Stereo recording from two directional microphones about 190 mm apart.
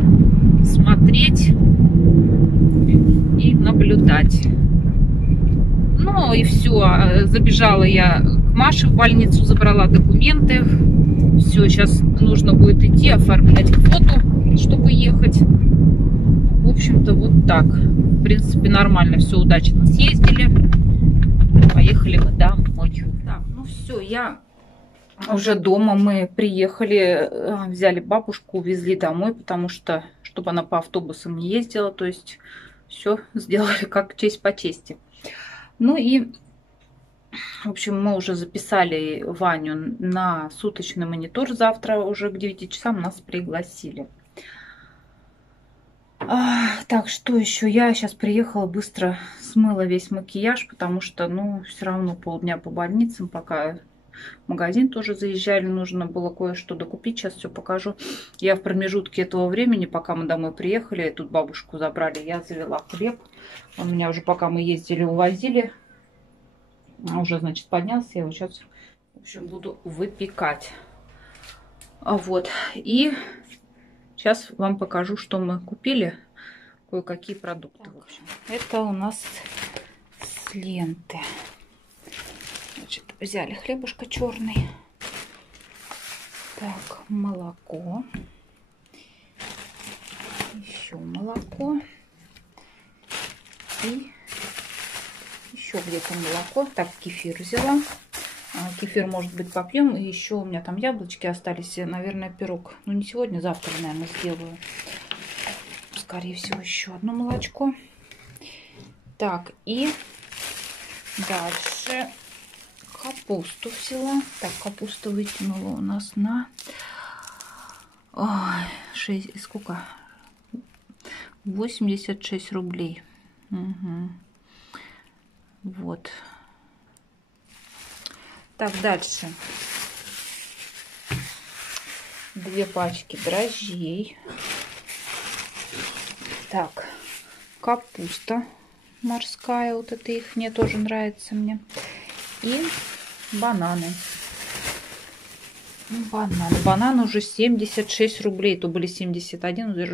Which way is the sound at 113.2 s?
Centre (ahead or behind).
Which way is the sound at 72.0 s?
5° left (ahead or behind).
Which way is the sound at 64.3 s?
30° right (ahead or behind).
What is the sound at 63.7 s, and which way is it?
Speech, 20° right (ahead or behind).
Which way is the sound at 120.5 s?
Centre (ahead or behind).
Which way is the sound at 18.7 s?
5° left (ahead or behind).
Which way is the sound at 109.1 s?
10° right (ahead or behind).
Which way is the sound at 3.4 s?
Centre (ahead or behind).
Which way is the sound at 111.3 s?
10° right (ahead or behind).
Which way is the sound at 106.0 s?
Centre (ahead or behind).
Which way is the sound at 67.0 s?
30° right (ahead or behind).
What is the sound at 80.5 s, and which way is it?
Speech, 5° right (ahead or behind).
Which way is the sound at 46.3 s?
5° left (ahead or behind).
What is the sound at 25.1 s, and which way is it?
Speech, centre (ahead or behind).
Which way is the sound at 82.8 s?
Centre (ahead or behind).